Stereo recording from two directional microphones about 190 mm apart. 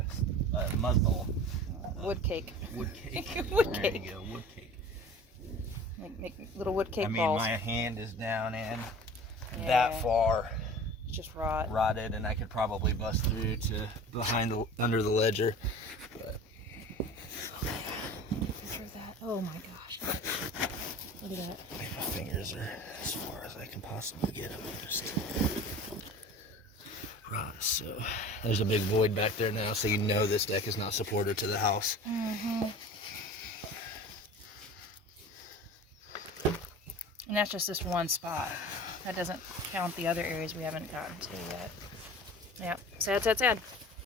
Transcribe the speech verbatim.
uh, mud bowl. Wood cake. Wood cake. Wood there cake. There you go, wood cake. Make, make little wood cake balls. I mean, balls. My hand is down in yeah. that far. It's just rot. Rotted, and I could probably bust through to behind the under the ledger. But. That. Oh my gosh! Look at that. My fingers are as far as I can possibly get them. Just rot. So there's a big void back there now, so you know this deck is not supported to the house. Mm-hmm. And that's just this one spot. That doesn't count the other areas we haven't gotten to yet. Yep. Sad, sad, sad.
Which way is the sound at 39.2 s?
10° right (ahead or behind).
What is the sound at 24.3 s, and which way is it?
Speech, 10° left (ahead or behind).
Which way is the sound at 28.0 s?
40° left (ahead or behind).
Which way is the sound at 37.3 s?
10° right (ahead or behind).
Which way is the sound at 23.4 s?
5° left (ahead or behind).